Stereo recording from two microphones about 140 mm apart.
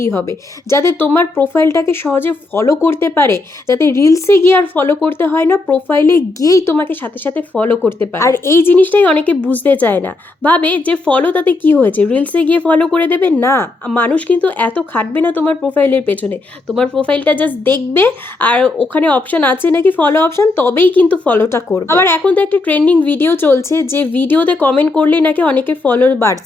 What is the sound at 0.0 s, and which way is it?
A woman's voice, 20° left (ahead or behind).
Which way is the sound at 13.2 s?
15° left (ahead or behind).